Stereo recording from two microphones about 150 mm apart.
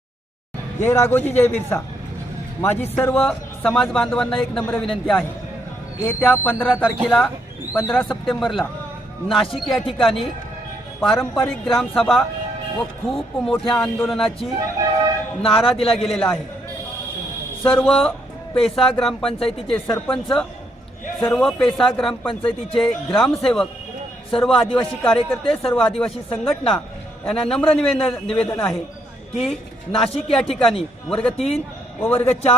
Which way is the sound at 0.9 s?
20° left (ahead or behind).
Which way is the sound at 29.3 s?
40° left (ahead or behind).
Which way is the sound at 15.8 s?
40° left (ahead or behind).